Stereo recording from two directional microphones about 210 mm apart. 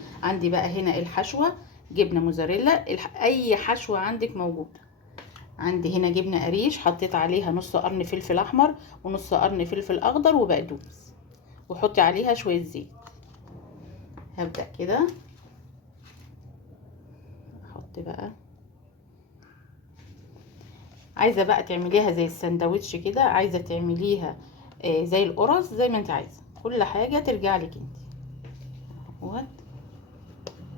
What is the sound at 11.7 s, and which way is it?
A woman's voice, 40° left (ahead or behind).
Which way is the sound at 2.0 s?
40° left (ahead or behind).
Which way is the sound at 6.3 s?
40° left (ahead or behind).